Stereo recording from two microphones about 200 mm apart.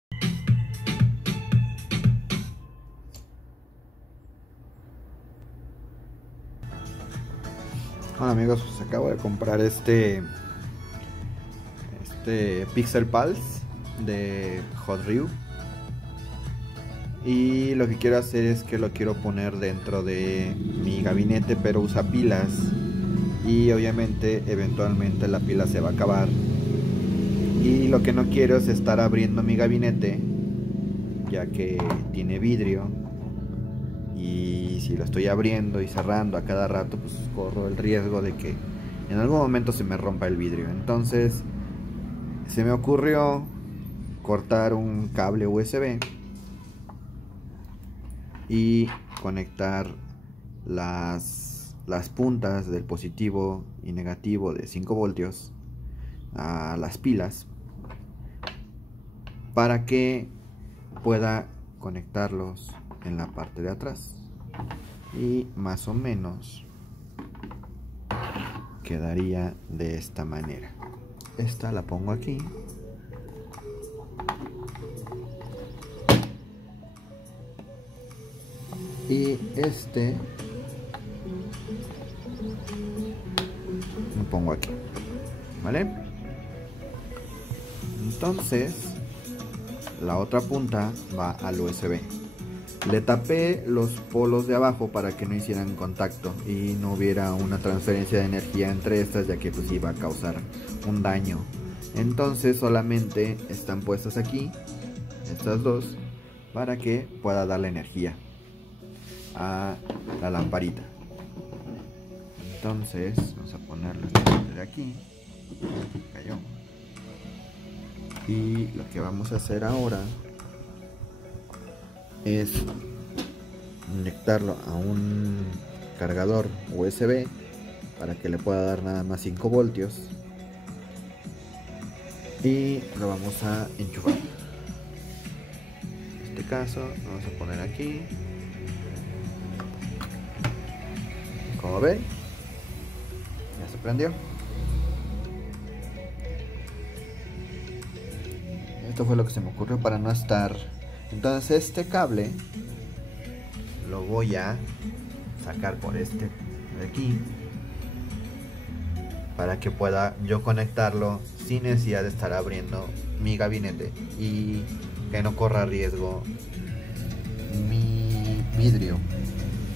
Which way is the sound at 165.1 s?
5° right (ahead or behind).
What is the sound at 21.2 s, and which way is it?
Speech, 5° left (ahead or behind).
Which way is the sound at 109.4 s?
10° left (ahead or behind).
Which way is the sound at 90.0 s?
5° left (ahead or behind).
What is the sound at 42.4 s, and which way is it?
Speech, 5° left (ahead or behind).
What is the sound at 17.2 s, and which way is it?
Speech, centre (ahead or behind).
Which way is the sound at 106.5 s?
10° left (ahead or behind).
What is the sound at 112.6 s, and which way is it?
Speech, 10° left (ahead or behind).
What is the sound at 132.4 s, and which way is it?
Speech, centre (ahead or behind).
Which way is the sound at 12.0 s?
5° left (ahead or behind).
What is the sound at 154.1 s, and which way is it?
A man's voice, centre (ahead or behind).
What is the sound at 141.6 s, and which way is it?
Speech, centre (ahead or behind).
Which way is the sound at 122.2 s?
5° right (ahead or behind).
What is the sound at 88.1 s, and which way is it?
Speech, 5° left (ahead or behind).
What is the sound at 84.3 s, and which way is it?
Speech, 20° left (ahead or behind).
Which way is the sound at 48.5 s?
5° left (ahead or behind).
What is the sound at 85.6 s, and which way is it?
Speech, 5° left (ahead or behind).